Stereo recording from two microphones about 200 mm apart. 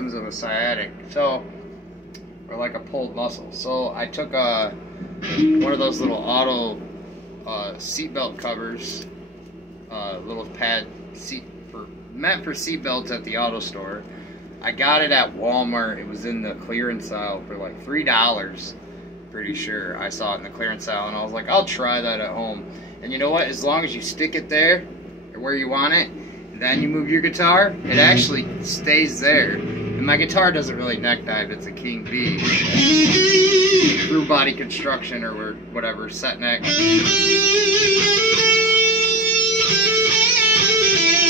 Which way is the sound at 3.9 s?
15° left (ahead or behind).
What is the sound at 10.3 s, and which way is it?
Speech, 15° left (ahead or behind).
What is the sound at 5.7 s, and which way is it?
Speech, 15° left (ahead or behind).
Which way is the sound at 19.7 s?
15° left (ahead or behind).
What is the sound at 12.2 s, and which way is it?
Speech, 15° left (ahead or behind).